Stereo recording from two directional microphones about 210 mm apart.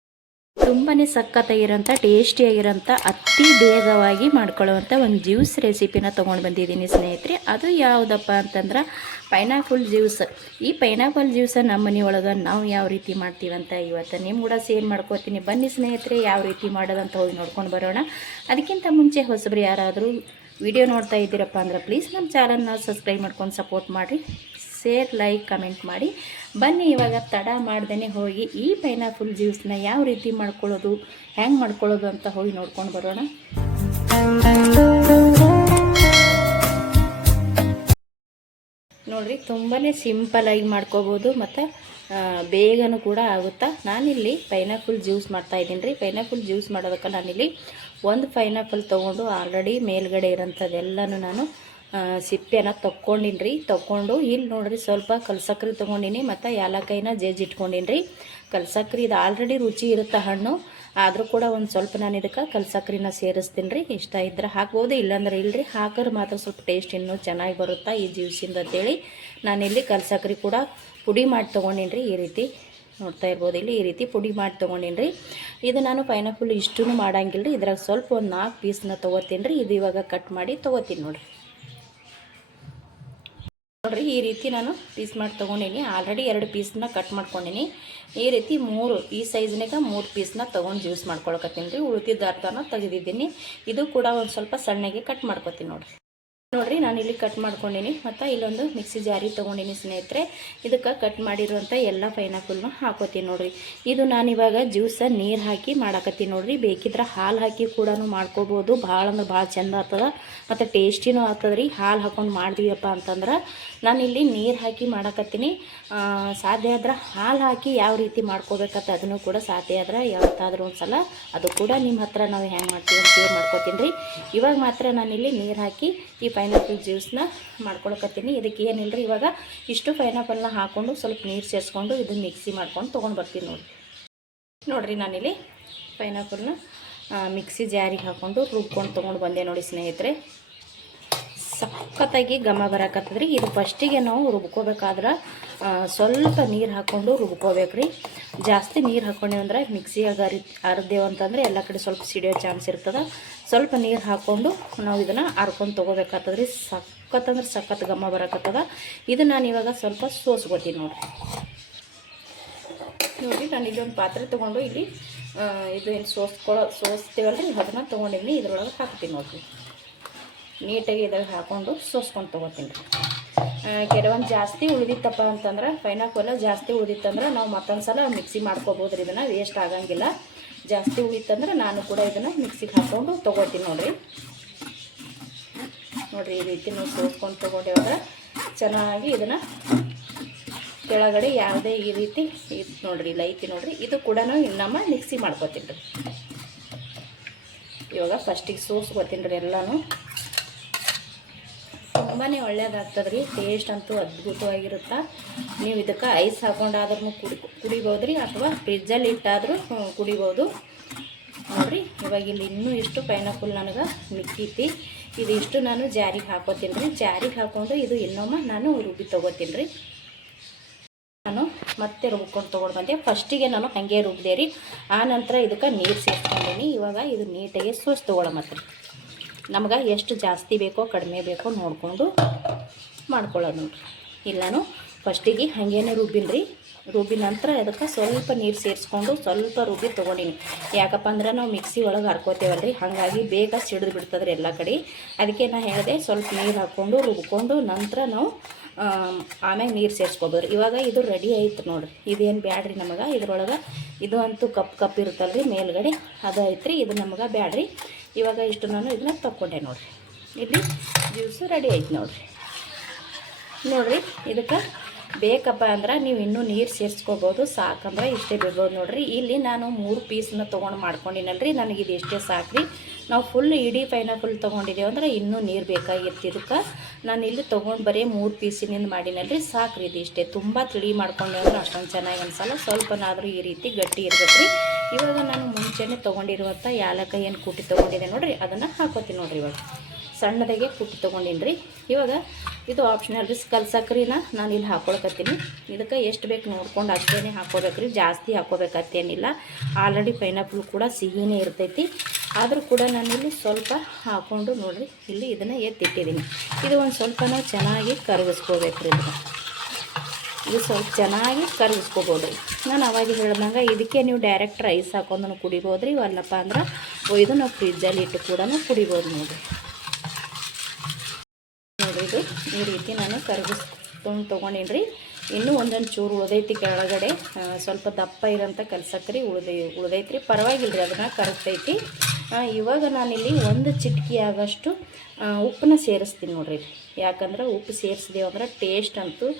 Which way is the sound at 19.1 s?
40° right (ahead or behind).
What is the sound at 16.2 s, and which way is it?
Speech, 40° right (ahead or behind).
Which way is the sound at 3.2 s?
Centre (ahead or behind).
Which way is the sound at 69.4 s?
35° right (ahead or behind).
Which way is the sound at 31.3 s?
30° right (ahead or behind).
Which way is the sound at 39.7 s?
35° right (ahead or behind).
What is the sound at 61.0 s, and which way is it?
A woman's voice, 30° right (ahead or behind).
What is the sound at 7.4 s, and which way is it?
A woman's voice, 50° right (ahead or behind).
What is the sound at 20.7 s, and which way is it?
Speech, 40° right (ahead or behind).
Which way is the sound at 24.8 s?
40° right (ahead or behind).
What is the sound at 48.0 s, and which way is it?
A woman's voice, 30° right (ahead or behind).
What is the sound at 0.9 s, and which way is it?
A woman's voice, 50° right (ahead or behind).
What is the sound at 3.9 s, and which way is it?
A woman's voice, 50° right (ahead or behind).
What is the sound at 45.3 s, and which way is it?
Speech, 25° right (ahead or behind).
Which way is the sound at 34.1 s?
Centre (ahead or behind).